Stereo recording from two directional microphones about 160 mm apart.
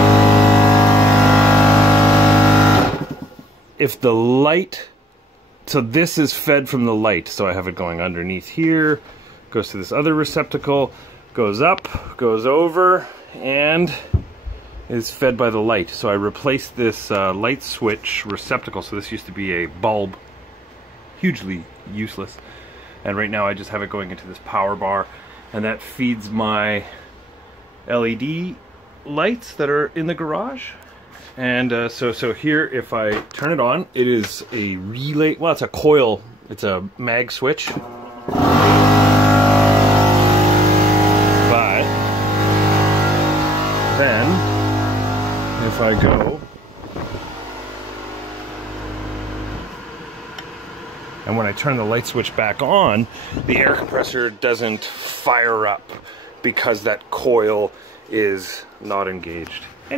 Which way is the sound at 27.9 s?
10° right (ahead or behind).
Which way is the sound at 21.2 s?
10° right (ahead or behind).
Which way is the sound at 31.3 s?
Centre (ahead or behind).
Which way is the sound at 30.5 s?
15° left (ahead or behind).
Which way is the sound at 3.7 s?
20° right (ahead or behind).